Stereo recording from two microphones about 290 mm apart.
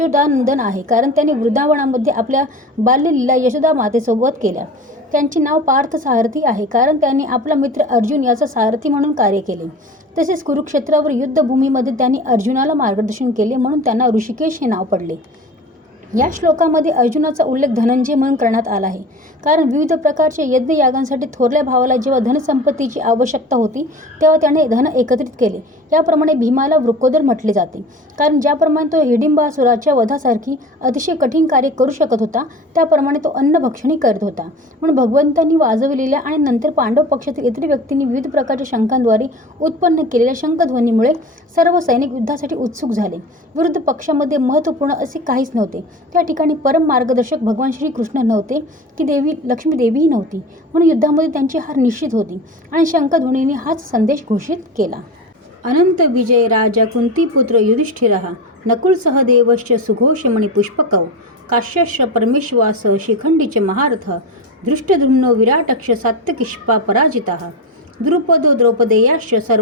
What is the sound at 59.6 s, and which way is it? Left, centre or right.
Speech, right.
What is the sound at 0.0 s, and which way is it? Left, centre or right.
A woman's voice, right.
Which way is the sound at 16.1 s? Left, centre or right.
Right.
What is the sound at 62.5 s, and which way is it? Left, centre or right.
Speech, right.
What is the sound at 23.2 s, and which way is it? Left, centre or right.
A woman's voice, right.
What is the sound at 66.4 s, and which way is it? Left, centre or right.
Speech, right.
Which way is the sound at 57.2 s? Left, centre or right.
Right.